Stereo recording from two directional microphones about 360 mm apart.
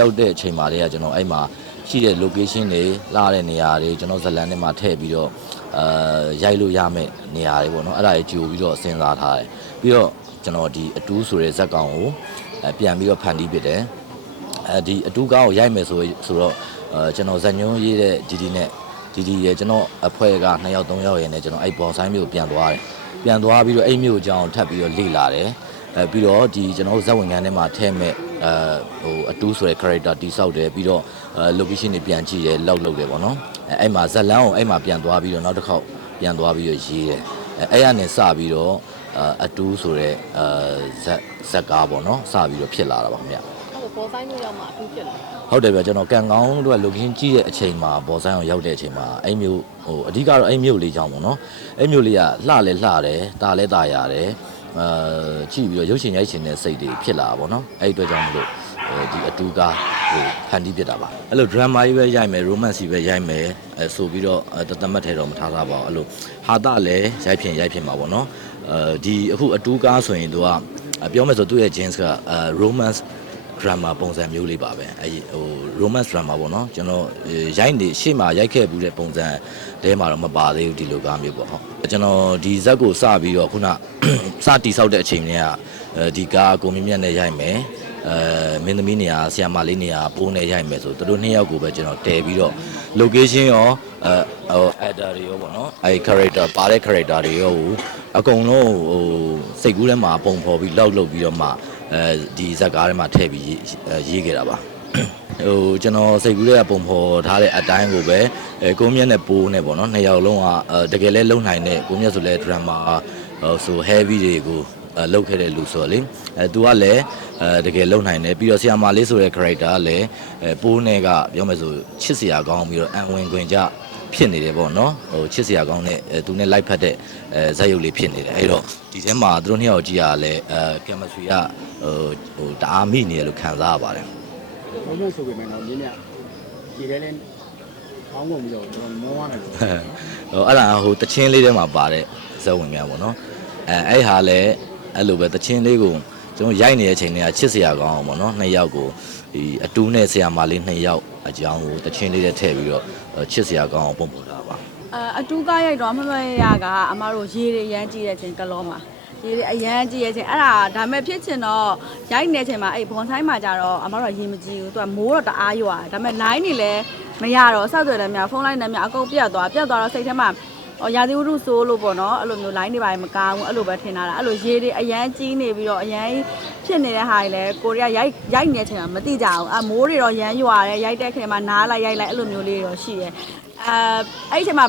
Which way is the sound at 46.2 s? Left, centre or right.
Right.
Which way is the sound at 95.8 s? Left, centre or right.
Right.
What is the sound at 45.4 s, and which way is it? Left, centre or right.
Speech, right.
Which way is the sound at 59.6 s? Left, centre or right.
Right.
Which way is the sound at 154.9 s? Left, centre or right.
Centre.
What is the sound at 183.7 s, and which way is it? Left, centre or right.
Speech, centre.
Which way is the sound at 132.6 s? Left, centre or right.
Right.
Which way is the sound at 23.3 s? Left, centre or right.
Right.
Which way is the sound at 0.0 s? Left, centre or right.
Right.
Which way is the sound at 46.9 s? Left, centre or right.
Right.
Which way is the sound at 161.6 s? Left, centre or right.
Centre.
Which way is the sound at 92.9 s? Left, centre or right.
Right.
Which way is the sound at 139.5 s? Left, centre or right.
Right.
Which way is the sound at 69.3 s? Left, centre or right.
Right.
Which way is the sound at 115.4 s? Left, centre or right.
Right.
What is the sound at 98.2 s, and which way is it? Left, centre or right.
Speech, right.